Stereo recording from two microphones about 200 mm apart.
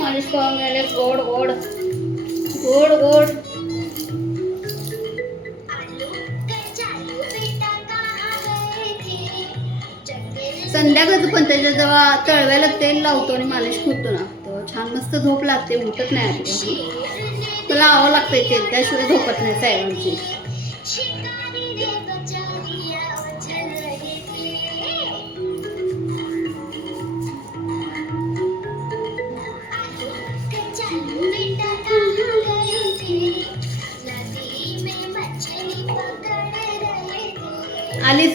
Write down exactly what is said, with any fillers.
मनीषको गोड गोड गोड गोड संध्याकाळचं पण त्याच्या जेव्हा तळव्याला तेल लावतो आणि मालिश करतो ना तेव्हा छान मस्त झोप लागते, उठत नाही आधी तर लावावं लागतंय तेल, त्याशिवाय झोपत नाही साहेबांची. आली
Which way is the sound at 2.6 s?
45° left (ahead or behind).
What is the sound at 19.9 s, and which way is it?
Speech, 50° left (ahead or behind).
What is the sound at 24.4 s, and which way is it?
Music, 50° left (ahead or behind).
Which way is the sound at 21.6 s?
50° left (ahead or behind).